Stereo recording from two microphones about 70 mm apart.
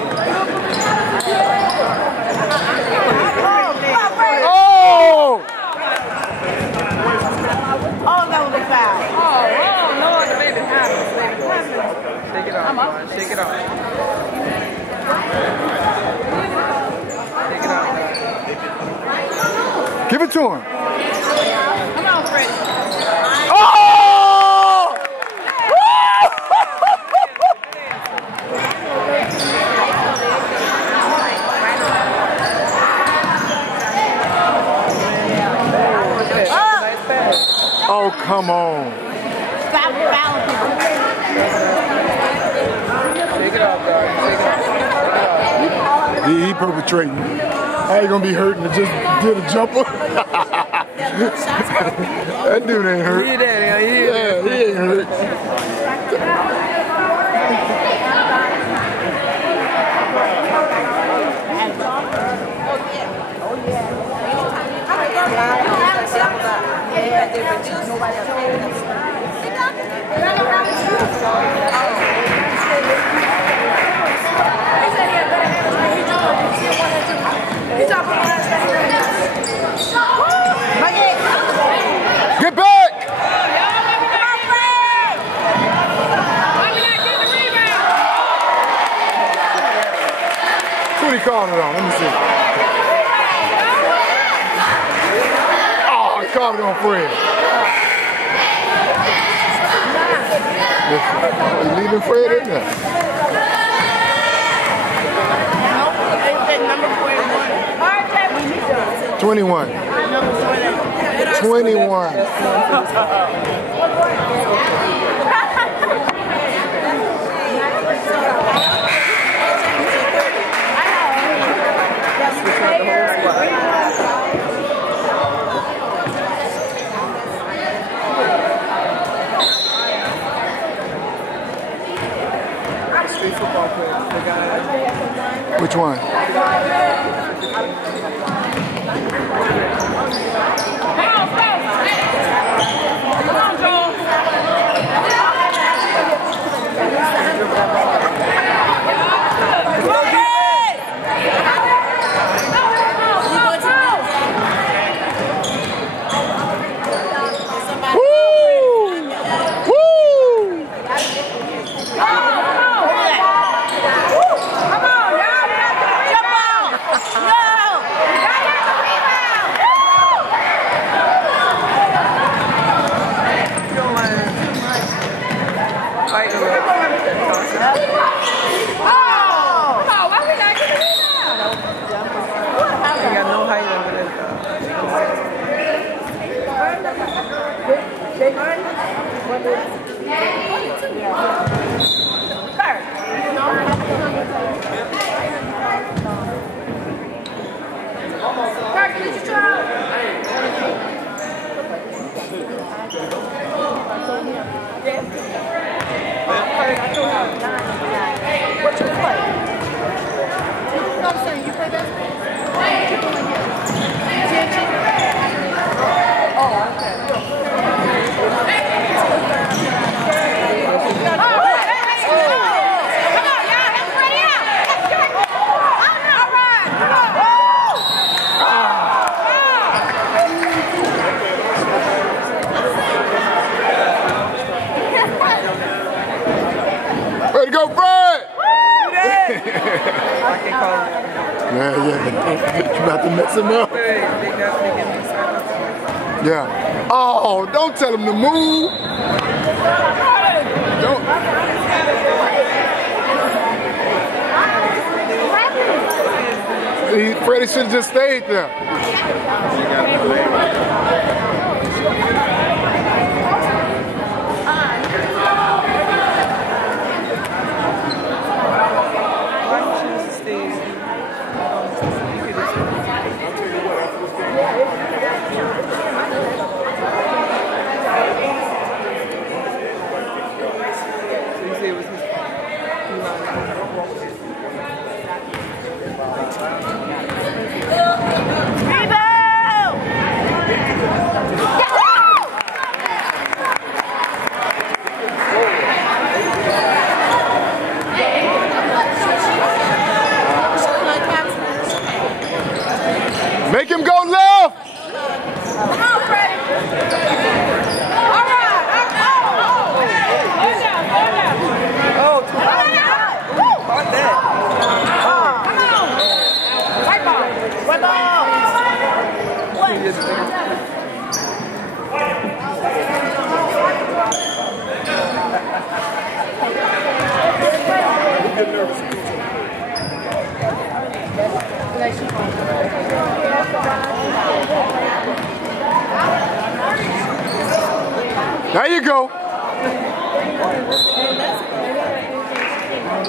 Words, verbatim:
Oh! Oh, that was a foul. Oh, oh, Lord, the baby happens. Shake it off, boy. Shake it off. Shake it off. Give it to him. Come on, Freddie. Oh! Oh, come on. Stop fouling people. Take it off, guys. Take it off. He, he perpetrating. I ain't gonna be hurting to just did a jumper. That dude ain't hurt. He did, yeah, he, yeah, he ain't hurt. Get back! Who he calling it on? Let me see. Oh, he called it on Fred. He's leaving Fred in there. twenty-one. twenty-one. Street football player, the guy. Which one? They Yeah, yeah. You about to mess him up? Yeah. Oh, don't tell him to move. Don't. He, Freddie should have just stayed there. Make him go left! Come on, Freddie! All right! Oh, oh, hey! Go down, go down! Oh, come on! Fuck that! Oh. Come on! White ball! White ball! What? Get nervous. There you go.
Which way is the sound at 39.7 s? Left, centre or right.
Right.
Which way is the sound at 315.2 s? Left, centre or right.
Left.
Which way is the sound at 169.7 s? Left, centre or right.
Right.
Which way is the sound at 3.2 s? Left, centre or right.
Left.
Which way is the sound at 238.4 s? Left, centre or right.
Left.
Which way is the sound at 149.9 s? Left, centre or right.
Right.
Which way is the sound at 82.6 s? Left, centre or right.
Centre.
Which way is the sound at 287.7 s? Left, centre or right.
Left.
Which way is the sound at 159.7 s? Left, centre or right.
Centre.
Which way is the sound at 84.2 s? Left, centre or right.
Right.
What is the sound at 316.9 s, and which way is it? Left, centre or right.
Basketball bounce, left.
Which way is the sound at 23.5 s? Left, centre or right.
Left.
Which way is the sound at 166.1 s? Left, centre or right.
Right.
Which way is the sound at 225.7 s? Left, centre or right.
Left.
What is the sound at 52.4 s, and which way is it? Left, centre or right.
Speech, left.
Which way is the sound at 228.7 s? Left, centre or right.
Left.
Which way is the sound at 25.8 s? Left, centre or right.
Left.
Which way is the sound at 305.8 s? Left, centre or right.
Left.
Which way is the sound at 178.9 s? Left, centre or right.
Left.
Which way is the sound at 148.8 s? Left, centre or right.
Left.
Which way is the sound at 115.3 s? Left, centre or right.
Left.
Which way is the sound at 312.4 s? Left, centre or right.
Left.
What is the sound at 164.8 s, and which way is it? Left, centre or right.
Chatter, left.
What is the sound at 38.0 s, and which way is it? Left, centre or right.
Basketball bounce, left.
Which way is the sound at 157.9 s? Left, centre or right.
Centre.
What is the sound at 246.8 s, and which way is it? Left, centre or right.
Speech, centre.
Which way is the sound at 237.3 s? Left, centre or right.
Centre.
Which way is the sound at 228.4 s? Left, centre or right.
Left.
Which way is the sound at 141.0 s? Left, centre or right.
Left.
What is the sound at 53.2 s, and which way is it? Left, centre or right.
Speech, right.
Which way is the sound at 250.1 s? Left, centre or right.
Left.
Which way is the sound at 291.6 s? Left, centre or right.
Left.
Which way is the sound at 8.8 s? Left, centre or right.
Left.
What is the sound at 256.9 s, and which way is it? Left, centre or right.
A man's voice, left.